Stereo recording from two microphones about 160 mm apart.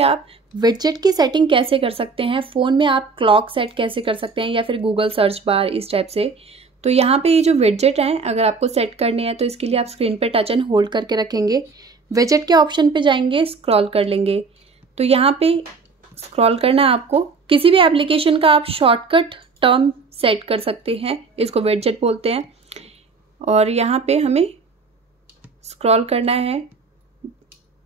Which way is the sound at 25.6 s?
40° right (ahead or behind).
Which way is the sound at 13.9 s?
40° right (ahead or behind).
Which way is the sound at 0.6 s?
25° right (ahead or behind).